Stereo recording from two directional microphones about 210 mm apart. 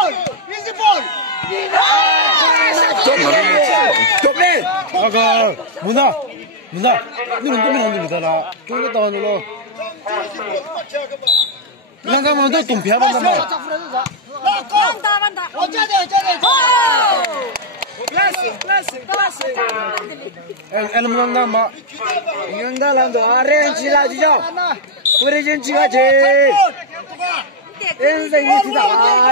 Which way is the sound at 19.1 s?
45° right (ahead or behind).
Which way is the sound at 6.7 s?
50° right (ahead or behind).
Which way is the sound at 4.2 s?
50° right (ahead or behind).